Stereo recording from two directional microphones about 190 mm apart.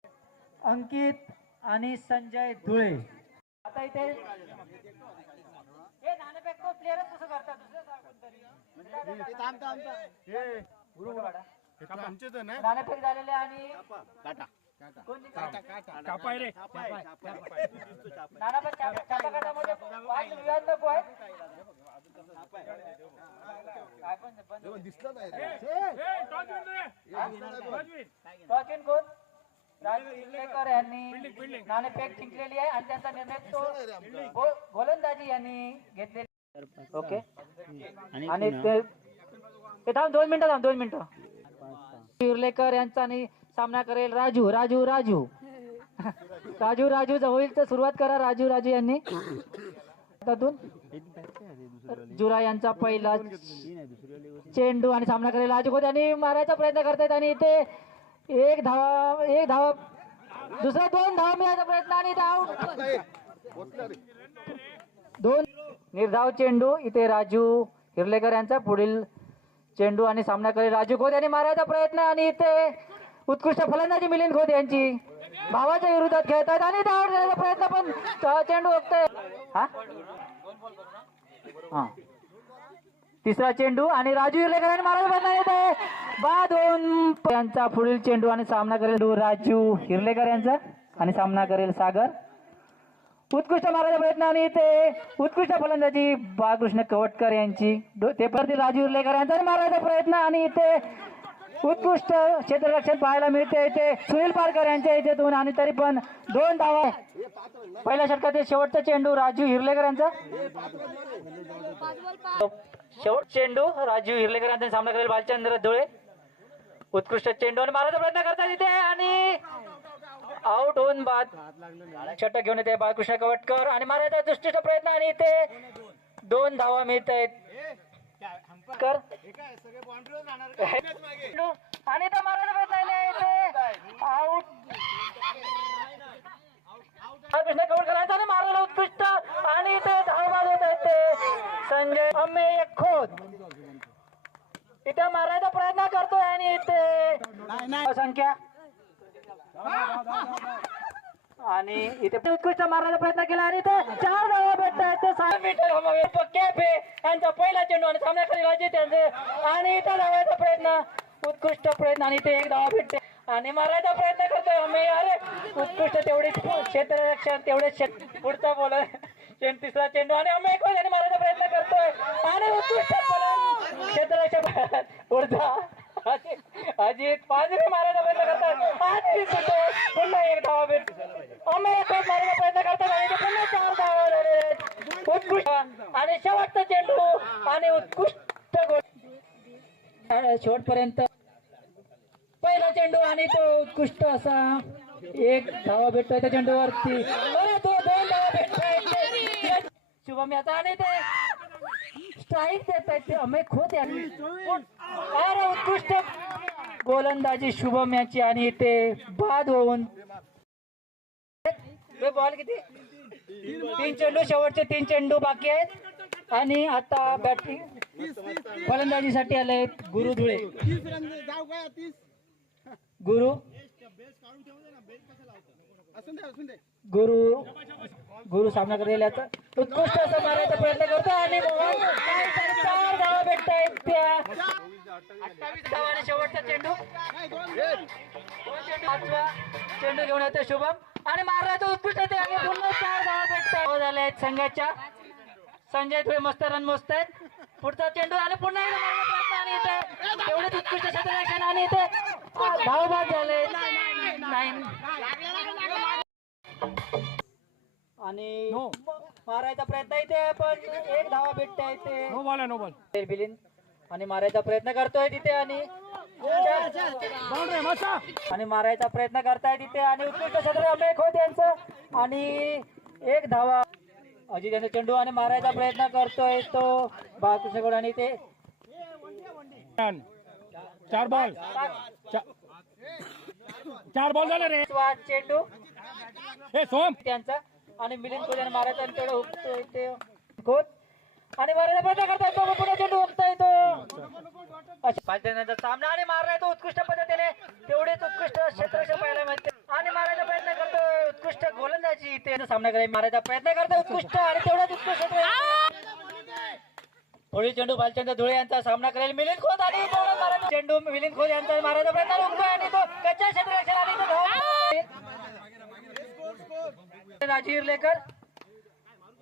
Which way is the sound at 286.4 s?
35° right (ahead or behind).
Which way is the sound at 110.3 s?
40° right (ahead or behind).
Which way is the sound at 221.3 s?
70° left (ahead or behind).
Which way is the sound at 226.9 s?
45° left (ahead or behind).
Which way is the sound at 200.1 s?
60° left (ahead or behind).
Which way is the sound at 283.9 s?
35° right (ahead or behind).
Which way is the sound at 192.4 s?
70° left (ahead or behind).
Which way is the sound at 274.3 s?
30° left (ahead or behind).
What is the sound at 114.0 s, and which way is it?
Speech, 30° right (ahead or behind).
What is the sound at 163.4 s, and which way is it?
A woman's voice, 35° left (ahead or behind).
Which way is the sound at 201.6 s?
45° left (ahead or behind).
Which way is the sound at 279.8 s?
40° right (ahead or behind).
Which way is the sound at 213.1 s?
60° left (ahead or behind).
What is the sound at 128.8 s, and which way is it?
Speech, 30° right (ahead or behind).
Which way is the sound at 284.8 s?
30° left (ahead or behind).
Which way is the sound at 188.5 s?
40° left (ahead or behind).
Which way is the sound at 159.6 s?
25° left (ahead or behind).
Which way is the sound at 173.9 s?
35° left (ahead or behind).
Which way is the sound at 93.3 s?
10° left (ahead or behind).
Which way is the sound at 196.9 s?
70° left (ahead or behind).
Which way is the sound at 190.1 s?
70° left (ahead or behind).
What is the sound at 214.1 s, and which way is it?
A man's voice, 40° left (ahead or behind).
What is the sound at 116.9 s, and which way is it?
Speech, 30° right (ahead or behind).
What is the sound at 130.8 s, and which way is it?
Speech, 65° left (ahead or behind).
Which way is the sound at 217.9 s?
70° left (ahead or behind).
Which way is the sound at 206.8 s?
35° left (ahead or behind).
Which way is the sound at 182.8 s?
80° left.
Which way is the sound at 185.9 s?
35° left (ahead or behind).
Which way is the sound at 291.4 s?
35° left (ahead or behind).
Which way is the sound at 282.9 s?
30° left (ahead or behind).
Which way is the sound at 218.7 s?
45° left (ahead or behind).